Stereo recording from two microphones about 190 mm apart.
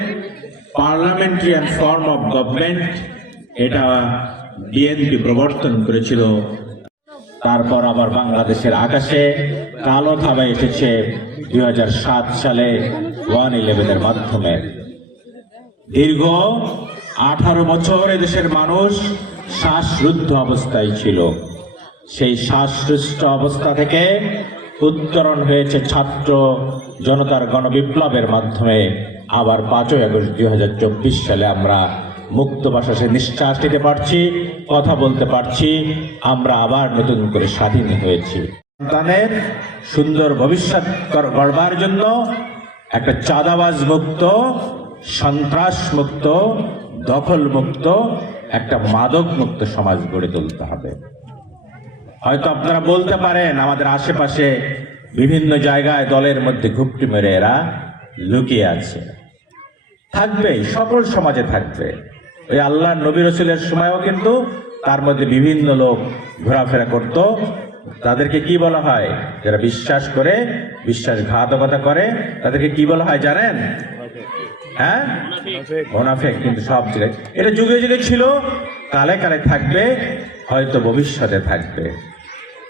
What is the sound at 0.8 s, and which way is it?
A man's voice, 60° left (ahead or behind).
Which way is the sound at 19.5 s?
40° left (ahead or behind).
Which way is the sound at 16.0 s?
40° right (ahead or behind).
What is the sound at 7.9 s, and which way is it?
A man's voice, 40° left (ahead or behind).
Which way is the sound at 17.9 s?
40° right (ahead or behind).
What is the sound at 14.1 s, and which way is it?
A man's voice, 35° left (ahead or behind).